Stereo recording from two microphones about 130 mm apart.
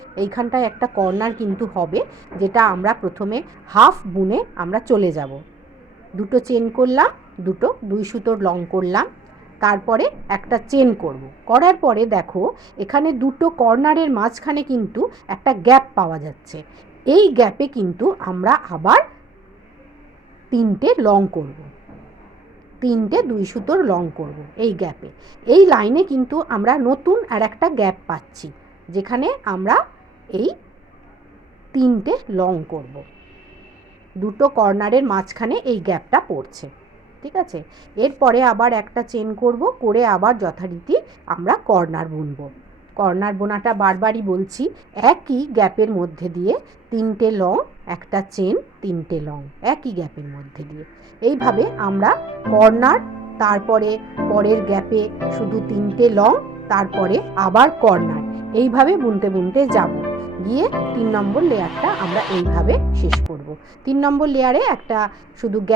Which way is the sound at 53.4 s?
25° right (ahead or behind).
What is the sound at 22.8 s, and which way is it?
A woman's voice, 30° right (ahead or behind).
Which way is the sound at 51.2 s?
30° right (ahead or behind).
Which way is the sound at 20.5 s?
30° right (ahead or behind).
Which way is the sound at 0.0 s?
25° right (ahead or behind).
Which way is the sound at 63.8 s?
30° right (ahead or behind).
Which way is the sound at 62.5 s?
30° right (ahead or behind).